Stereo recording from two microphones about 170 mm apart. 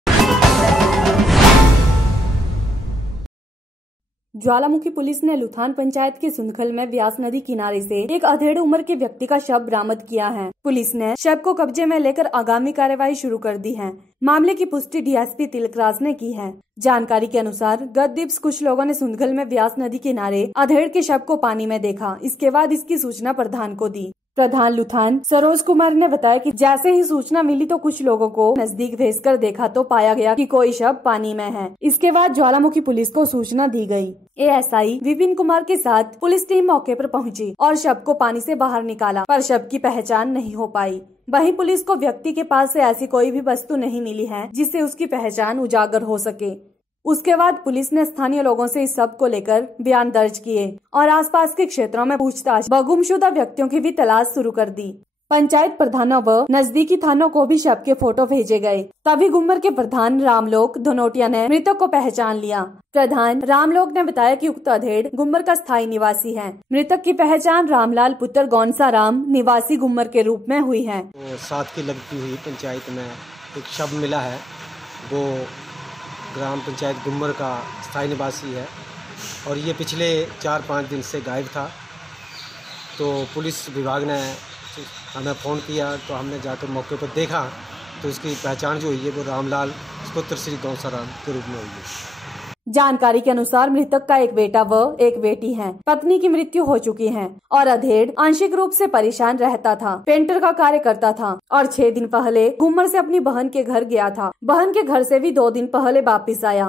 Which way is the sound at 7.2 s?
15° right (ahead or behind).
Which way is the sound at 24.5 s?
40° right (ahead or behind).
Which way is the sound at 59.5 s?
Centre (ahead or behind).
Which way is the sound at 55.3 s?
20° right (ahead or behind).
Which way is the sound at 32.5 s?
55° right (ahead or behind).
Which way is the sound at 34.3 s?
10° left (ahead or behind).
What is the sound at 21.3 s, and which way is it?
A woman's voice, centre (ahead or behind).